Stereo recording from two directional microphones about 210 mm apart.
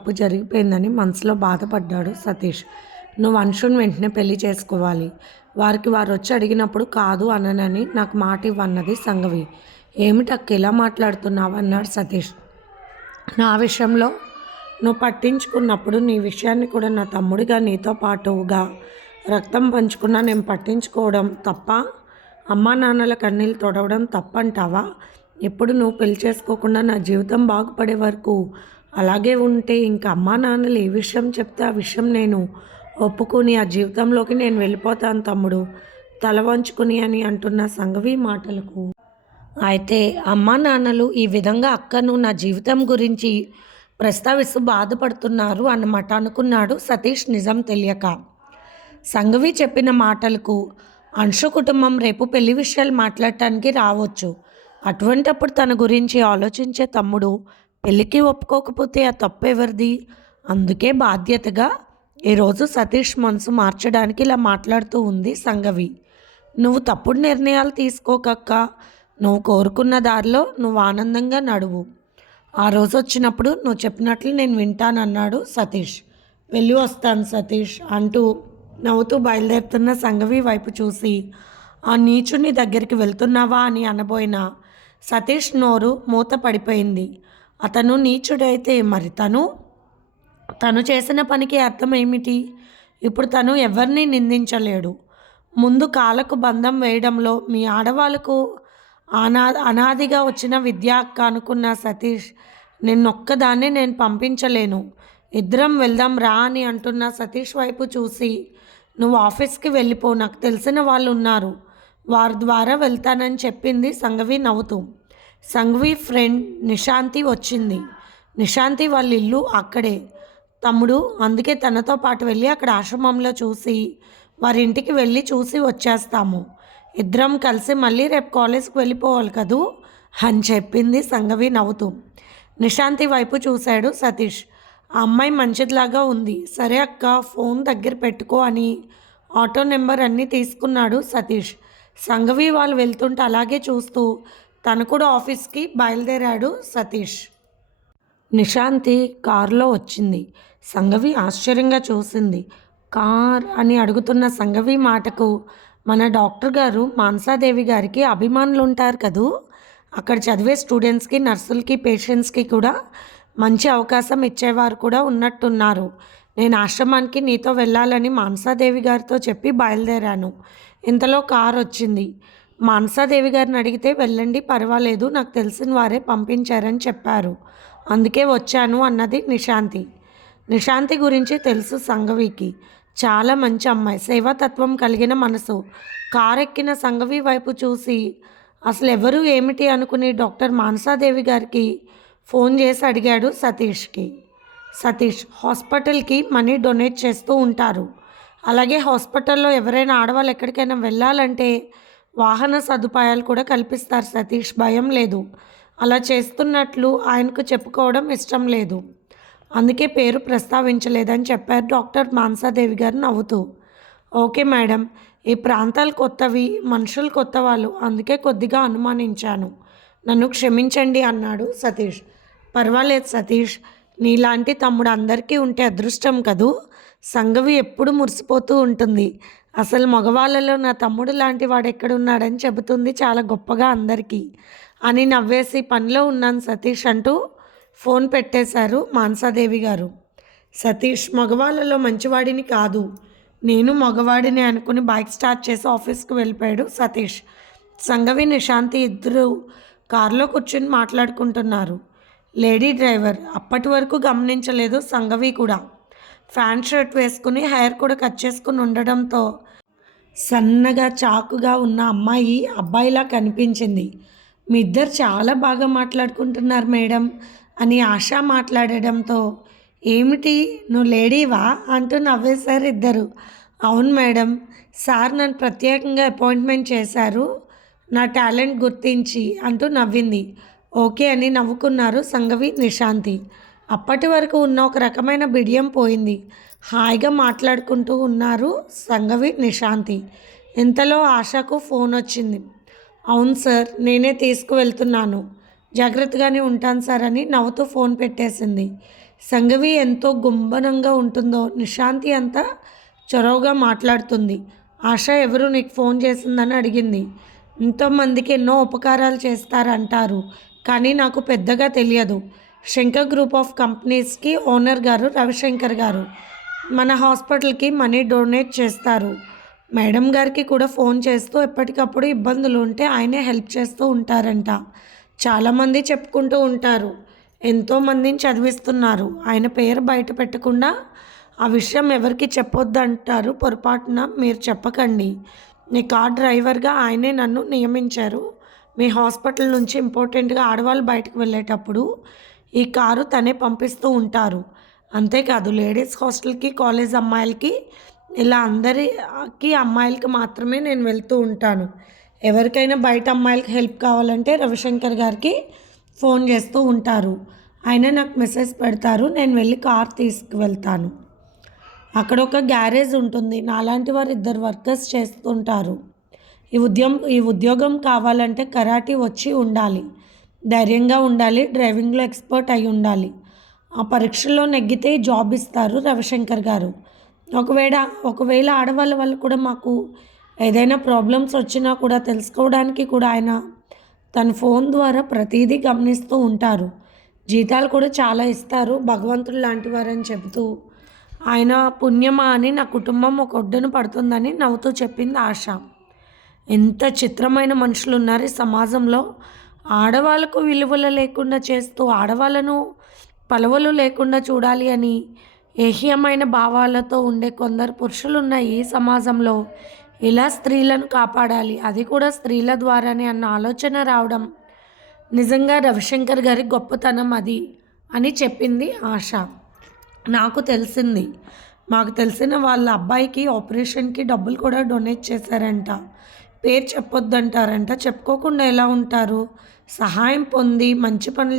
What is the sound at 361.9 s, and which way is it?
A woman's voice, 40° right (ahead or behind).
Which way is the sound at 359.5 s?
35° right (ahead or behind).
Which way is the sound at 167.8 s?
45° right (ahead or behind).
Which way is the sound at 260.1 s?
35° right (ahead or behind).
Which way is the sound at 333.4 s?
55° right (ahead or behind).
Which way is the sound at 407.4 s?
50° right (ahead or behind).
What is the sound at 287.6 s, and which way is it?
A woman's voice, 40° right (ahead or behind).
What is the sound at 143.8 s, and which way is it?
A woman's voice, 45° right (ahead or behind).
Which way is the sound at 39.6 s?
40° right (ahead or behind).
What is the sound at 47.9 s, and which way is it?
Speech, 45° right (ahead or behind).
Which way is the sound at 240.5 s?
40° right (ahead or behind).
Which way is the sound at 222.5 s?
55° right (ahead or behind).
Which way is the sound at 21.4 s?
45° right (ahead or behind).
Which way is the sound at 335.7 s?
55° right (ahead or behind).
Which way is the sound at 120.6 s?
50° right (ahead or behind).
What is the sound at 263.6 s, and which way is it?
A woman's voice, 35° right (ahead or behind).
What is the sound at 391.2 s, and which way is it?
Speech, 50° right (ahead or behind).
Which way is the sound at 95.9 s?
50° right (ahead or behind).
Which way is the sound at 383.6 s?
30° right (ahead or behind).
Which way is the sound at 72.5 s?
45° right (ahead or behind).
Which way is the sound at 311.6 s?
40° right (ahead or behind).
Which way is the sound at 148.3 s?
50° right (ahead or behind).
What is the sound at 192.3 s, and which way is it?
A woman's voice, 50° right (ahead or behind).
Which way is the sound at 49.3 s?
40° right (ahead or behind).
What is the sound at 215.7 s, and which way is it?
A woman's voice, 50° right (ahead or behind).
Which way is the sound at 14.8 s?
35° right (ahead or behind).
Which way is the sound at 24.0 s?
40° right (ahead or behind).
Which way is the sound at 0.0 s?
50° right (ahead or behind).